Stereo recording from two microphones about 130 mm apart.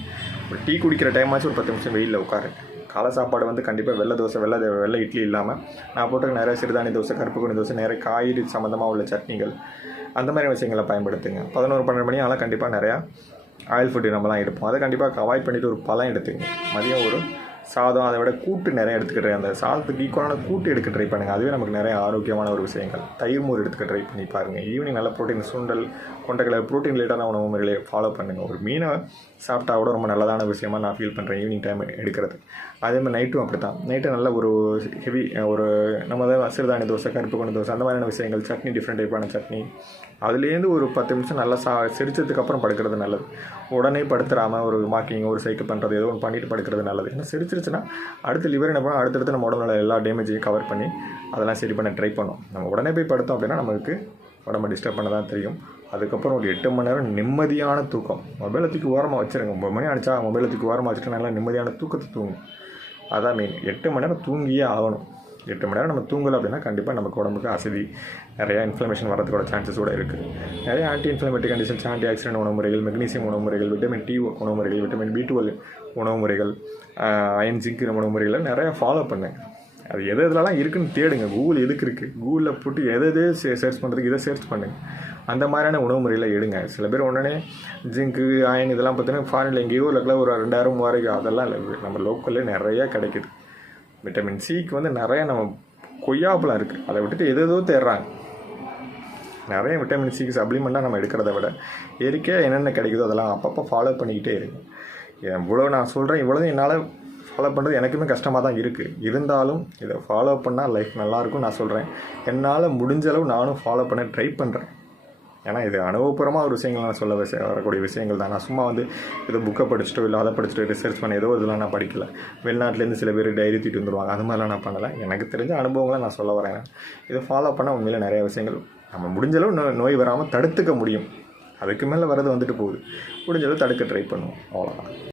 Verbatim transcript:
ஒரு டீ குடிக்கிற டைமாச்சும் ஒரு பத்து நிமிஷம் வெயிலில் உட்காருங்க. காலை சாப்பாடு வந்து கண்டிப்பாக வெள்ளை தோசை வெள்ளை வெள்ளை இட்லி இல்லாமல் நான் போட்டு நிறைய சிறுதானிய தோசை, கருப்பு கொண்டி தோசை, நிறைய காய்கறி சம்மந்தமாக உள்ள சட்னிகள் அந்த மாதிரி விஷயங்களை பயன்படுத்துங்க. பதினோரு பன்னெண்டு மணி ஆனால் கண்டிப்பாக நிறையா ஆயில் ஃபுட்டு நம்மலாம் எடுப்போம். அதை கண்டிப்பாக அவாய்ட் பண்ணிவிட்டு ஒரு பழம் எடுத்துங்க. மதியம் ஒரு சாதம், அதை விட கூட்டு நிறைய எடுத்துக்கிட்டு அந்த சாதத்துக்கு ஈக்குவலான கூட்டு எடுக்க ட்ரை பண்ணுங்கள். அதுவே நமக்கு நிறைய ஆரோக்கியமான ஒரு விஷயங்கள். தயிர் மோர் எடுத்துக்க ட்ரை பண்ணி பாருங்கள். ஈவினிங் நல்லா ப்ரோட்டீன், சுண்டல், கொண்டைக்கடலை, ப்ரோட்டீன் ரிலேட்டான உணவு முறைகளை ஃபாலோ பண்ணுங்கள். ஒரு மீனை சாப்பிட்டா கூட ரொம்ப நல்லதான விஷயமாக நான் ஃபீல் பண்ணுறேன் ஈவினிங் டைம் எடுக்கிறது. அதேமாதிரி நைட்டும் அப்படி தான். நைட்டு நல்ல ஒரு ஹெவி ஒரு நம்ம தான் சிறுதானிய தோசை, கருப்பு கொண்ட தோசை அந்த மாதிரியான விஷயங்கள், சட்னி, டிஃப்ரெண்ட் டைப்பான சட்னி, அதுலேருந்து ஒரு பத்து நிமிஷம் நல்லா சா சிரிச்சதுக்கப்புறம் படுக்கிறது நல்லது. உடனே படுத்துடாமல் ஒரு வாக்கிங், ஒரு சைக்கிள் பண்ணுறது, ஏதோ ஒன்று பண்ணிட்டு படுக்கிறது நல்லது. ஏன்னா சிரிச்சிருச்சுன்னா அடுத்து லிவர் என்ன பண்ணால் அடுத்தடுத்து நம்ம உடம்புல எல்லா டேமேஜையும் கவர் பண்ணி அதெல்லாம் சரி பண்ண ட்ரை பண்ணோம். நம்ம உடனே போய் படுத்தோம் அப்படின்னா நமக்கு உடம்பை டிஸ்டர்ப் பண்ண தான் தெரியும். அதுக்கப்புறம் ஒரு எட்டு மணி நேரம் நிம்மதியான தூக்கம். மொபைலை தூக்கி ஓரமாக வச்சுருங்க. ஒம்பது மணி அடித்தா மொபைலை தூக்கி ஓரமாக வச்சுட்டு நல்லா நிம்மதியான தூக்கத்தை தூங்கும். அதான் மெயின். எட்டு மணி நேரம் தூங்கியே ஆகணும். எட்டு மணி நேரம் நம்ம தூங்கலை அப்படின்னா கண்டிப்பாக நமக்கு உடம்புக்கு அசதி, நிறையா இன்ஃப்ளமேஷன் வரதுக்கூட சான்சஸ் கூட இருக்குது. நிறைய anti inflammatory conditions, anti accident உணவு முறைகள், மெக்னீசியம் உணவு முறைகள், விட்டமின் டி உணவு முறைகள், விட்டமின் பி டுவெல் உணவு முறைகள், அயன் ஜிங்க் உணவு முறைகளை நிறையா ஃபாலோ பண்ணுங்க. அது எது எதுலலாம் இருக்குதுன்னு தேடுங்க. கூகுள் எதுக்கு இருக்குது, கூகுளில் போட்டு எது எது சர்ச் பண்ணுறதுக்கு இதை சர்ச் பண்ணுங்கள். அந்த மாதிரியான உணவு முறையில் எடுங்க. சில பேர் உடனே ஜிங்க்கு, அயன் இதெல்லாம் பார்த்தீங்கன்னா ஃபாரினில் எங்கேயோ இல்லை ஒரு ரெண்டாயிரம் மூவாயிரம் அதெல்லாம் இல்லை, நம்ம லோக்கல்லே நிறையா கிடைக்குது. விட்டமின் சிக்கு வந்து நிறைய நம்ம கொய்யாப்பழம் இருக்குது, அதை விட்டுட்டு எதோ எதோ தேடுறாங்க. நிறைய விட்டமின் சிக்கு சப்ளிமெண்ட்டாக நம்ம எடுக்கிறத விட இயற்கையாக என்னென்ன கிடைக்குதோ அதெல்லாம் அப்பப்போ ஃபாலோ பண்ணிக்கிட்டே இருங்க. இவ்வளோ நான் சொல்கிறேன், இவ்வளோ என்னால் ஃபாலோ பண்ணுறது எனக்குமே கஷ்டமாக தான் இருக்குது. இருந்தாலும் இதை ஃபாலோ பண்ணால் லைஃப் நல்லாயிருக்கும் நான் சொல்கிறேன். என்னால் முடிஞ்ச அளவு நானும் ஃபாலோ பண்ண ட்ரை பண்ணுறேன். ஏன்னா இது அனுபவபூர்வமாக ஒரு விஷயங்கள் நான் சொல்ல விஷயம் வரக்கூடிய விஷயங்கள் தான். நான் சும்மா வந்து ஏதோ புக்கை படிச்சுட்டோ இல்லை அதை படிச்சுட்டு ரிசர்ச் பண்ண ஏதோ இதெல்லாம் நான் படிக்கலை. வெளிநாட்டிலேருந்து சில பேர் டைரி தூக்கிட்டு வந்துடுவாங்க, அது மாதிரிலாம் நான் பண்ணலை. எனக்கு தெரிஞ்ச அனுபவங்களை நான் சொல்ல வரேன். இதை ஃபாலோ பண்ணால் உண்மையில் நிறைய விஷயங்கள் நம்ம முடிஞ்சளவு நோ நோய் வராமல் தடுத்துக்க முடியும். அதுக்கு மேலே வரது வந்துட்டு போகுது. முடிஞ்சளவு தடுக்க ட்ரை பண்ணுவோம். அவ்வளோதான்.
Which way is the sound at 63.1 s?
20° right (ahead or behind).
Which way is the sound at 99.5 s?
15° right (ahead or behind).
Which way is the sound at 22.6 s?
20° right (ahead or behind).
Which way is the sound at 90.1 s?
20° right (ahead or behind).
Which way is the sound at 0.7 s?
25° right (ahead or behind).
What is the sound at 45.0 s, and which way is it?
Speech, 20° right (ahead or behind).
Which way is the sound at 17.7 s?
20° right (ahead or behind).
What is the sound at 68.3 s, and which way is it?
Speech, 20° right (ahead or behind).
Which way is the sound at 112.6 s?
25° right (ahead or behind).